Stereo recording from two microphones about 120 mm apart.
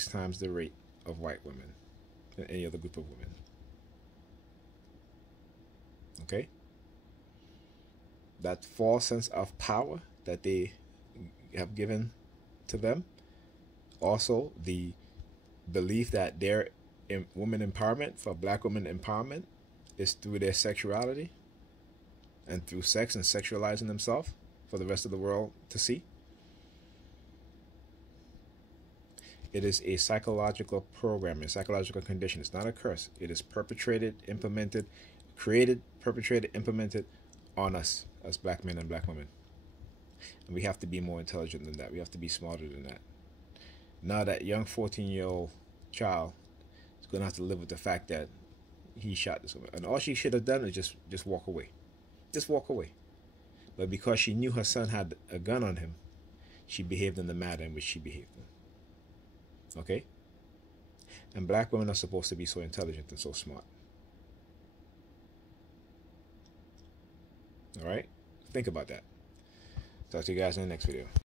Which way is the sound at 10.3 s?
90° right.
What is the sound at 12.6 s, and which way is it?
Speech, 20° left (ahead or behind).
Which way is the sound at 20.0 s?
15° left (ahead or behind).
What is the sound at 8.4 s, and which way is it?
Speech, 20° left (ahead or behind).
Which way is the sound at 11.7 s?
90° right.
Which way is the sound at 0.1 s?
20° left (ahead or behind).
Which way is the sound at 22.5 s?
15° left (ahead or behind).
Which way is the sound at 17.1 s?
90° right.